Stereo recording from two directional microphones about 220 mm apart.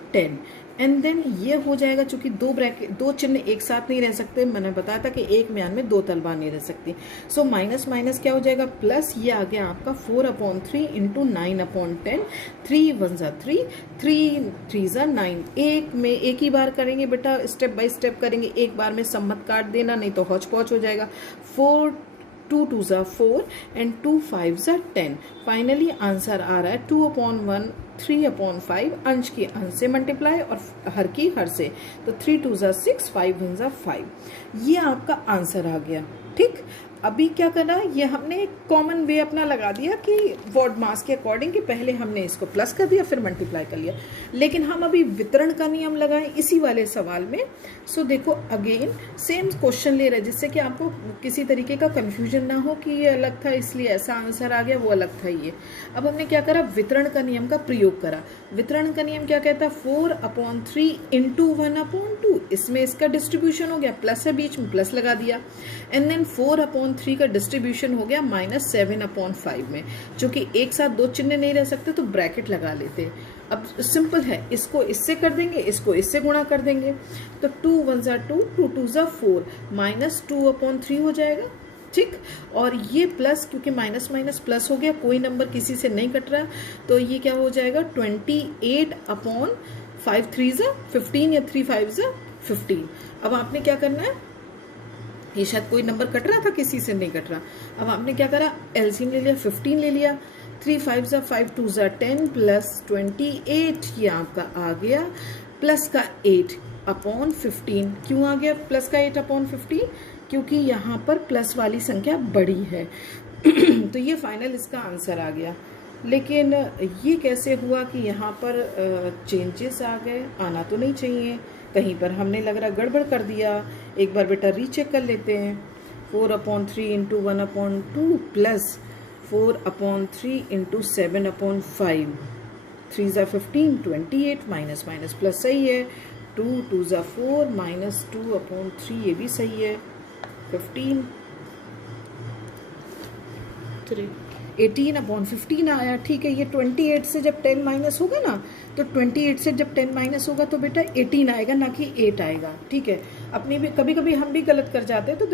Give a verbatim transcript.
Ten and then ये हो जाएगा, चूंकि दो ब्रैकेट दो चिन्ह एक साथ नहीं रह सकते, मैंने बताया था कि एक म्यान में दो तलवार नहीं रह सकती। सो माइनस माइनस क्या हो जाएगा प्लस, ये आ गया आपका four upon three into nine upon ten, three one जा थ्री, थ्री थ्री जा नाइन। एक में एक ही बार करेंगे बेटा, स्टेप बाय स्टेप करेंगे, एक बार में सब मत काट देना नहीं तो हौच पौच हो जाएगा। फोर टू टू जा फोर एंड टू फाइव जा टेन। फाइनली आंसर आ रहा है two upon one, three upon five, अंश की अंश से मल्टीप्लाई और हर की हर से, तो थ्री टू जा सिक्स, फाइव वन जा फाइव। ये आपका आंसर आ गया। ठीक, अभी क्या करना है, ये हमने एक कॉमन वे अपना लगा दिया कि वॉर्ड मास के अकॉर्डिंग, कि पहले हमने इसको प्लस कर दिया फिर मल्टीप्लाई कर लिया, लेकिन हम अभी वितरण का नियम लगाएं इसी वाले सवाल में। सो देखो अगेन सेम क्वेश्चन ले रहे हैं, जिससे कि आपको किसी तरीके का कंफ्यूजन ना हो कि ये अलग था इसलिए ऐसा आंसर आ गया, वो अलग था ये। अब हमने क्या करा, वितरण का नियम का प्रयोग करा। वितरण का नियम क्या कहता है, four upon three into one upon two, इसमें इसका डिस्ट्रीब्यूशन हो गया, प्लस है बीच में प्लस लगा दिया, and then four upon three का डिस्ट्रीब्यूशन हो गया माइनस सेवन अपॉन फाइव में, जो कि एक साथ दो चिन्ह नहीं रह सकते तो ब्रैकेट लगा लेते। अब सिंपल है, इसको इससे कर देंगे, इसको इससे गुणा कर देंगे, तो टू वन जा टू, टू टू जा four, minus two upon three हो जाएगा। ठीक, और ये प्लस, क्योंकि माइनस माइनस प्लस हो गया, कोई नंबर किसी से नहीं कट रहा, तो ये क्या हो जाएगा twenty eight upon five three जा फिफ्टीन या थ्री फाइव जा फिफ्टीन। अब आपने क्या करना है, ये शायद कोई नंबर कट रहा था, किसी से नहीं कट रहा। अब आपने क्या करा, एलसीएम ले लिया, फिफ्टीन ले लिया, थ्री फाइव जा फाइव, टू जा टेन, प्लस ट्वेंटी एट, ये आपका आ गया प्लस का एट अपॉन फिफ्टीन। क्यों आ गया प्लस का एट अपॉन फिफ्टीन, क्योंकि यहाँ पर प्लस वाली संख्या बड़ी है। तो ये फाइनल इसका आंसर आ गया। लेकिन ये कैसे हुआ कि यहाँ पर चेंजेस आ गए, आना तो नहीं चाहिए, कहीं पर हमने लग रहा गड़बड़ कर दिया। एक बार बेटा रीचेक कर लेते हैं। Four upon three into one upon two plus four upon three into seven upon five, three ज़ा fifteen, twenty eight, minus minus plus सही है, टू टू ज़ा four, minus two upon three ये भी सही है, fifteen, three eighteen upon fifteen आया। ठीक है, ये ट्वेंटी एट से जब टेन माइनस होगा ना, तो ट्वेंटी एट से जब टेन माइनस होगा तो बेटा एटीन आएगा, ना कि एट आएगा। ठीक है, अपनी भी कभी कभी हम भी गलत कर जाते हैं तो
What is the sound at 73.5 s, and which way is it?
A woman's voice, 40° left (ahead or behind).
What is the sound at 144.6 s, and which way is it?
A woman's voice, 40° left (ahead or behind).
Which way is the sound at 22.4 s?
50° left (ahead or behind).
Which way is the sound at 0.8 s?
50° left (ahead or behind).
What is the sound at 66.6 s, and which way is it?
A woman's voice, 40° left (ahead or behind).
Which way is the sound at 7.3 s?
45° left (ahead or behind).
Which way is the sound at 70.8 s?
40° left (ahead or behind).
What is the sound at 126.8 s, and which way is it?
A woman's voice, 40° left (ahead or behind).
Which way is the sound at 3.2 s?
45° left (ahead or behind).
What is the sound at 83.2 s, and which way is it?
A woman's voice, 40° left (ahead or behind).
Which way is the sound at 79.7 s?
40° left (ahead or behind).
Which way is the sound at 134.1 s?
30° left (ahead or behind).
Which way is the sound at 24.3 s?
55° left (ahead or behind).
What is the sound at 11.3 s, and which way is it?
A woman's voice, 50° left (ahead or behind).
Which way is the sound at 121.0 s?
40° left (ahead or behind).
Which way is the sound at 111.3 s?
40° left (ahead or behind).